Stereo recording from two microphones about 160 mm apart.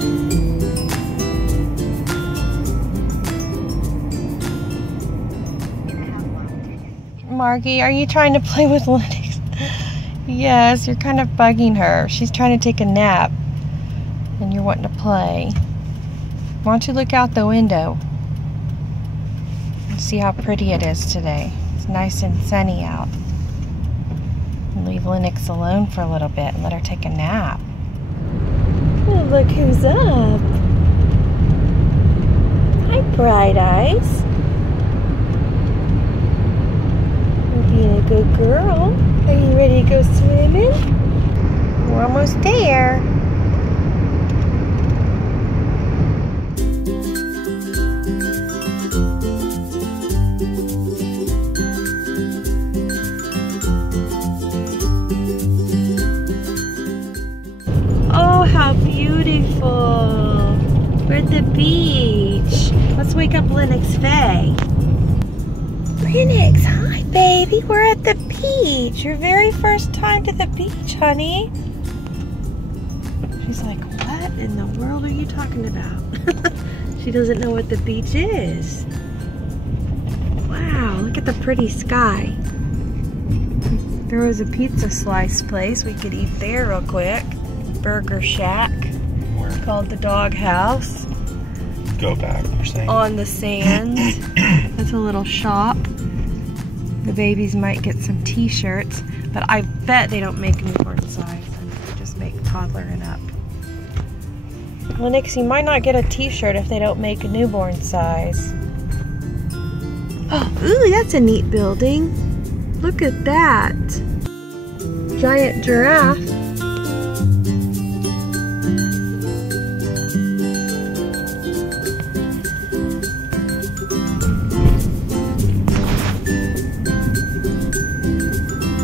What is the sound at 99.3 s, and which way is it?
Speech, 5° right (ahead or behind).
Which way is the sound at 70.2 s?
40° left (ahead or behind).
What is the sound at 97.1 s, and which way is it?
Speech, 5° left (ahead or behind).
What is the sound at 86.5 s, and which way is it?
Speech, 20° left (ahead or behind).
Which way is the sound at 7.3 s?
25° left (ahead or behind).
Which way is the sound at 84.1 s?
20° left (ahead or behind).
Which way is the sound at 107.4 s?
35° left (ahead or behind).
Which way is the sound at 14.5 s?
35° left (ahead or behind).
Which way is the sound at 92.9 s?
Centre (ahead or behind).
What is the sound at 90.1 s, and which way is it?
Speech, 35° left (ahead or behind).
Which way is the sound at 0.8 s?
Centre (ahead or behind).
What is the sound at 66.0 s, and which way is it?
A child's voice, 15° left (ahead or behind).